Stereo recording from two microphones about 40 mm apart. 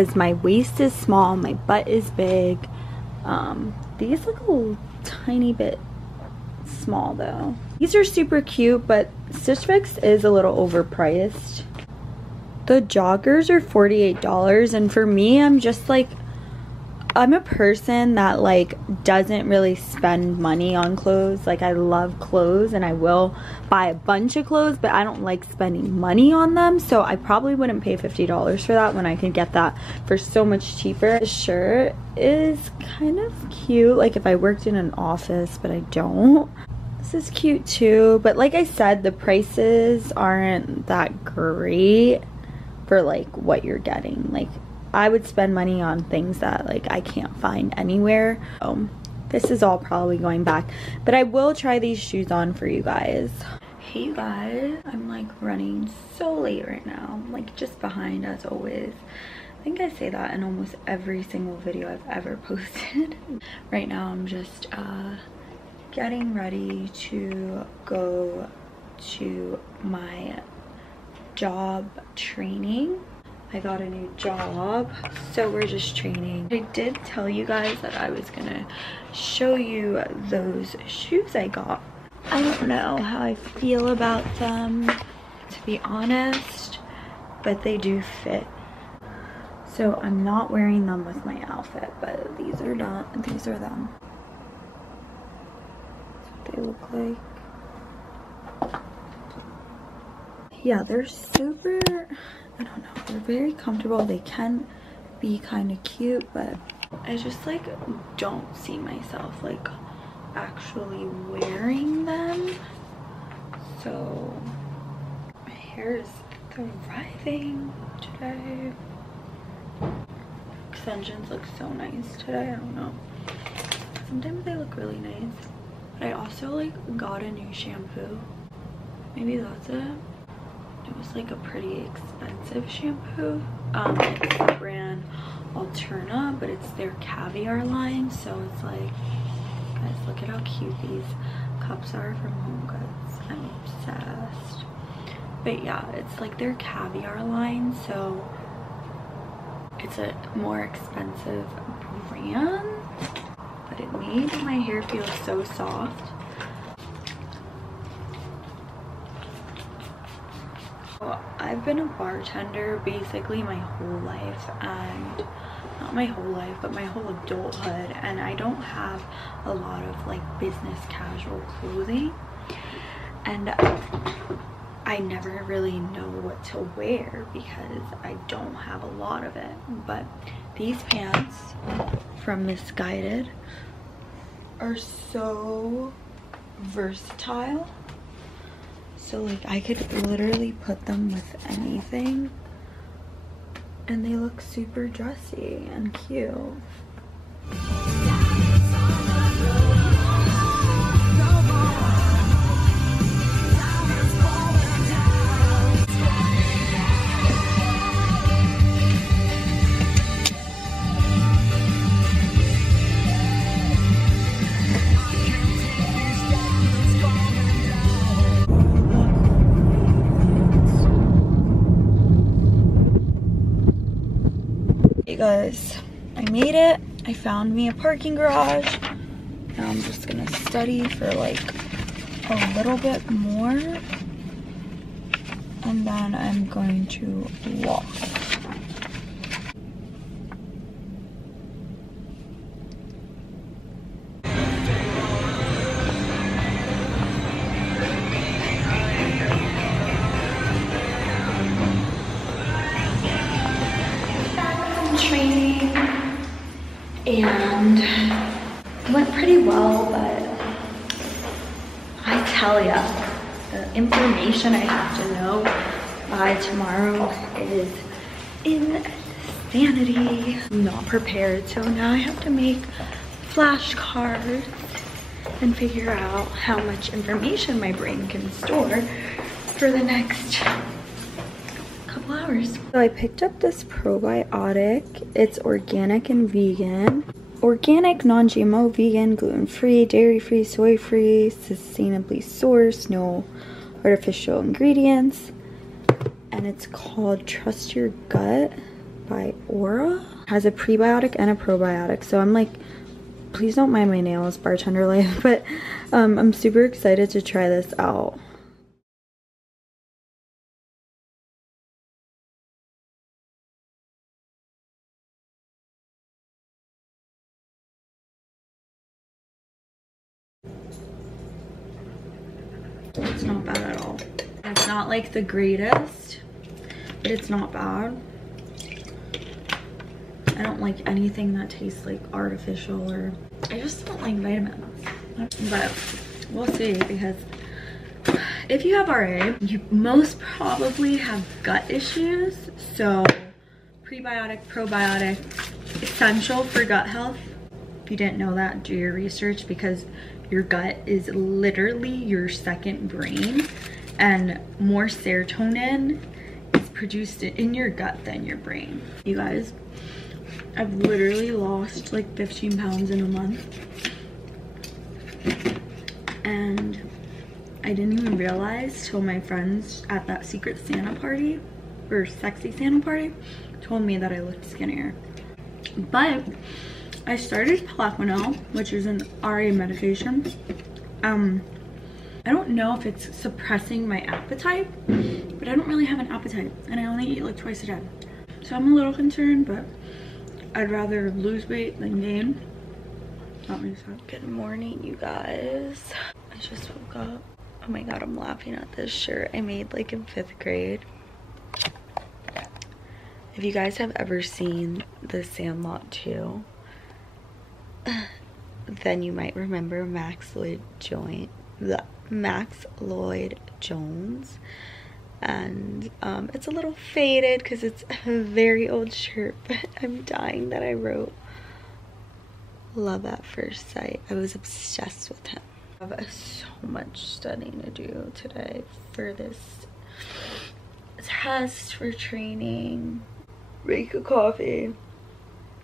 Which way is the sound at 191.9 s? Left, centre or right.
Centre.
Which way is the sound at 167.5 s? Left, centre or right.
Centre.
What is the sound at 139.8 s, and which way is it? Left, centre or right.
Speech, centre.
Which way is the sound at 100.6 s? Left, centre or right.
Centre.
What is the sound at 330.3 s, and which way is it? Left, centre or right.
A woman's voice, centre.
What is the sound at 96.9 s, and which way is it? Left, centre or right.
A woman's voice, centre.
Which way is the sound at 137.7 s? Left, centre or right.
Centre.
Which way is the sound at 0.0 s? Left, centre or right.
Centre.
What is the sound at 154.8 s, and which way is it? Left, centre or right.
Speech, centre.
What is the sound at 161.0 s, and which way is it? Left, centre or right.
A woman's voice, centre.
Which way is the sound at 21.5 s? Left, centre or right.
Centre.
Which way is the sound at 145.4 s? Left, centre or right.
Centre.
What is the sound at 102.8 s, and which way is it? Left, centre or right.
A woman's voice, centre.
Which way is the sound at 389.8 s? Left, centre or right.
Centre.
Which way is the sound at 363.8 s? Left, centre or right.
Centre.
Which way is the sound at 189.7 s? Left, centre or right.
Left.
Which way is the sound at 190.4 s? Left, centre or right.
Centre.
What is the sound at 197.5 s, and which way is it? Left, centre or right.
Music, centre.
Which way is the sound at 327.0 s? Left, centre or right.
Centre.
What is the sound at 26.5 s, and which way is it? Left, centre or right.
A woman's voice, centre.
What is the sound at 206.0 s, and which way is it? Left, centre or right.
Music, centre.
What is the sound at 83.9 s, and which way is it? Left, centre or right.
Speech, centre.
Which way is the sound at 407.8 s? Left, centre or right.
Centre.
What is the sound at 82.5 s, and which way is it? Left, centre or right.
Speech, centre.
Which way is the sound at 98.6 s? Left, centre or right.
Centre.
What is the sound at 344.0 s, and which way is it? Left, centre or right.
Speech, centre.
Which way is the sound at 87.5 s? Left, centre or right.
Centre.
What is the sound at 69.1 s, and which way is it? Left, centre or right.
Speech, centre.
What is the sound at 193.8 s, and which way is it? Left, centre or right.
Speech, centre.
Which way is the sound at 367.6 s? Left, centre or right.
Centre.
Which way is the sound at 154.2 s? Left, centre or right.
Centre.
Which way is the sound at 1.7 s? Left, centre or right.
Centre.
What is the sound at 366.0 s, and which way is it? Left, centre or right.
Finger snapping, centre.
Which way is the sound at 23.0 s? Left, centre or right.
Right.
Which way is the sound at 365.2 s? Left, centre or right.
Centre.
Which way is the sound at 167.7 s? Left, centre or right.
Centre.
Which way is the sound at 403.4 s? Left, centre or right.
Centre.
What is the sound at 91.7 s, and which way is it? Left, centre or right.
Speech, centre.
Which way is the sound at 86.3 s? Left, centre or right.
Centre.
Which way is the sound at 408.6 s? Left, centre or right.
Centre.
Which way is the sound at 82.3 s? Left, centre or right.
Centre.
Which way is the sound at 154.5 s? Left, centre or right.
Centre.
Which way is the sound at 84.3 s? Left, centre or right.
Centre.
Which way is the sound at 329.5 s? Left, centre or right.
Centre.